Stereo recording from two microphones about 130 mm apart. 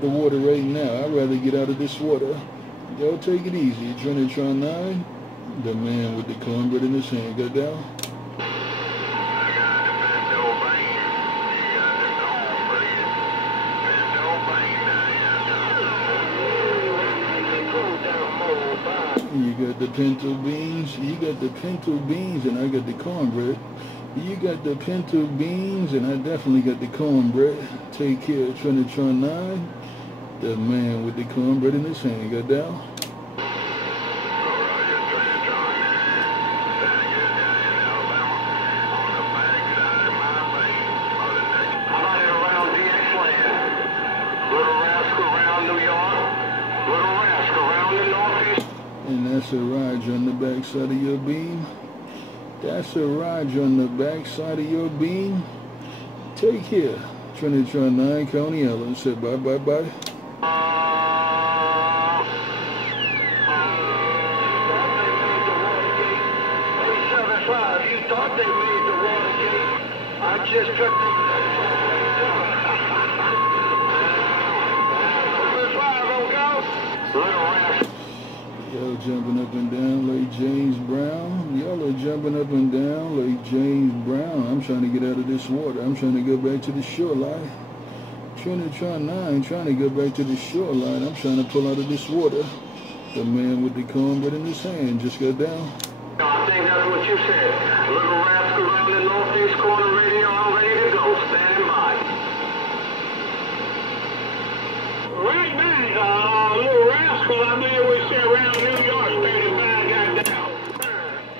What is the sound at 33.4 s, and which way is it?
Vehicle, 35° right (ahead or behind).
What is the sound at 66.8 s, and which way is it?
Vehicle, 40° right (ahead or behind).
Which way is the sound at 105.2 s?
40° right (ahead or behind).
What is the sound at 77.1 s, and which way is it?
Music, 40° right (ahead or behind).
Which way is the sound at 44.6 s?
40° right (ahead or behind).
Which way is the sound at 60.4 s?
40° right (ahead or behind).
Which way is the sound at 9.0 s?
40° right (ahead or behind).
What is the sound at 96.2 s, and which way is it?
Radio, 40° right (ahead or behind).